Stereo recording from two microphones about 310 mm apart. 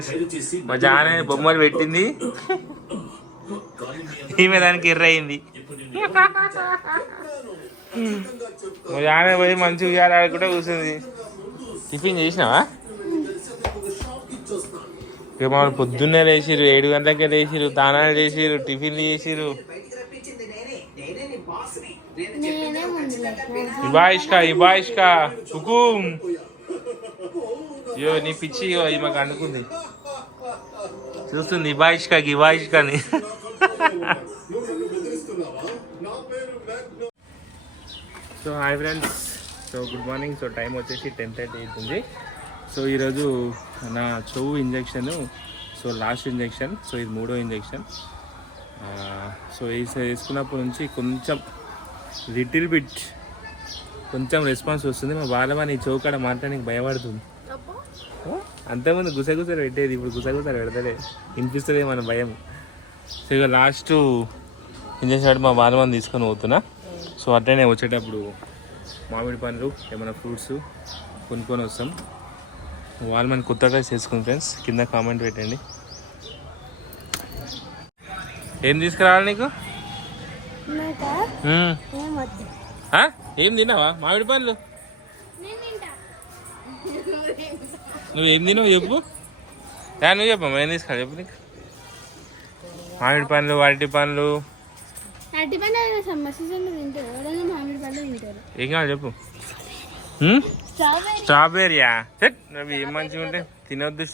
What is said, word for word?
మా జానే బొమ్మలు పెట్టింది, ఈమె దానికి ఎర్రయింది. మా జానే పోయి మంచి ఉయ్యాల ఆడుకుంటే కూర్చుంది. టిఫిన్ చేసినావా? ఇక మమ్మల్ని పొద్దున్నే లేచిరు, ఏడు గంటలకే లేచిరు, తానాలు చేసిరు, టిఫిన్లు చేసిరు. ఇబాయిష్కా ఇబాయిష్కా హుకుం. అయ్యో నీ పిచ్చి ఈమెకు అనుకుంది, చూస్తుంది ఇబాయిష్కాకి ఇబాయిష్కాని. So hi friends, so good morning. So time వచ్చేసి టెన్ థర్టీ అవుతుంది. సో ఈరోజు నా చెవు injection, so last injection, so ఇది మూడో ఇంజెక్షన్. సో వేసుకున్నప్పటి నుంచి కొంచెం లిటిల్ బిట్ కొంచెం రెస్పాన్స్ వస్తుంది. మా బాలమ్మ నీ చౌకాడ మాట్లాడడానికి భయపడుతుంది. అంతకుముందు గుసగుసలు పెట్టేది, ఇప్పుడు గుసగుసలు పెడతలే, వినిపిస్తుంది మన భయం. సో ఇక లాస్ట్ ఇంజక్షన్ మా బాలమ్మని తీసుకొని పోతున్నా. సో అట్లనే వచ్చేటప్పుడు మామిడి పండ్లు ఏమైనా ఫ్రూట్స్ కొనుక్కొని వస్తాం. బాలమ్మని కొత్త డ్రెస్ వేసుకుని ఫ్రెండ్స్ కింద కామెంట్ పెట్టండి. ఏం తీసుకురావాలి నీకు? ఏం తిన్నావా? మామిడి పండ్లు నువ్వేం తిన్నావు చెప్పు. నువ్వు చెప్పమ్మా ఏం తీసుకురా చెప్పు. నీకు మామిడి పండ్లు, అరటి పండ్లు. ఏం కావాలి చెప్పు. స్ట్రాబెరీయా? అవి ఏం మంచిగా ఉంటాయి, తినొద్దు.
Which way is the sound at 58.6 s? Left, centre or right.
Centre.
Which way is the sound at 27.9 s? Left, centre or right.
Centre.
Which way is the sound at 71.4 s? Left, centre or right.
Centre.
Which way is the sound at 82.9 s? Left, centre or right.
Centre.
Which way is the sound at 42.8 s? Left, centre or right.
Centre.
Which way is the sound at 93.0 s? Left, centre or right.
Centre.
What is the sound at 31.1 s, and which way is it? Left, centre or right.
Speech, centre.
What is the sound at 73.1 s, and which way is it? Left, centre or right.
Speech, left.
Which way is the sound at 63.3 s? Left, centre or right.
Left.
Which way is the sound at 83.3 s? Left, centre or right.
Centre.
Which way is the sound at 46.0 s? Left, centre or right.
Centre.